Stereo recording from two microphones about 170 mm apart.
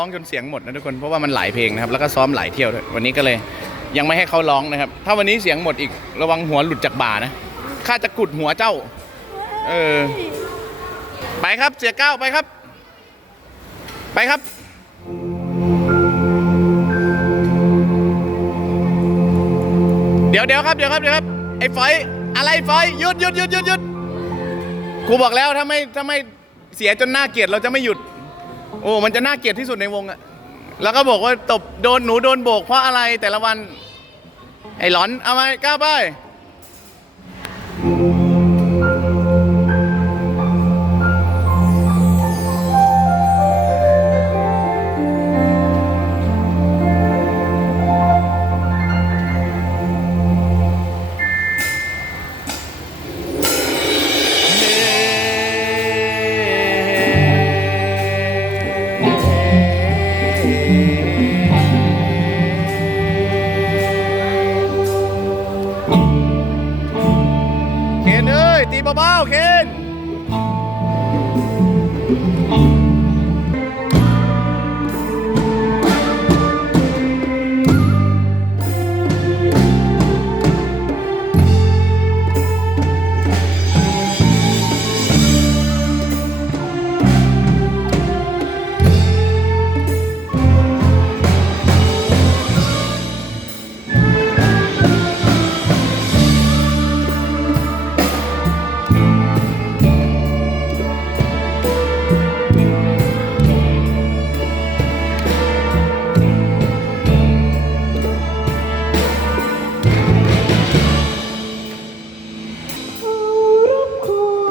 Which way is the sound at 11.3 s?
Centre (ahead or behind).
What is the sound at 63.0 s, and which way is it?
Music, 10° left (ahead or behind).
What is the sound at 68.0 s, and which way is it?
Music, 20° left (ahead or behind).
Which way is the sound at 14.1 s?
Centre (ahead or behind).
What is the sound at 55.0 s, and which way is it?
Music, 5° left (ahead or behind).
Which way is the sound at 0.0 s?
5° left (ahead or behind).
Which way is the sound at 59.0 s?
15° left (ahead or behind).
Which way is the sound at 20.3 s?
5° left (ahead or behind).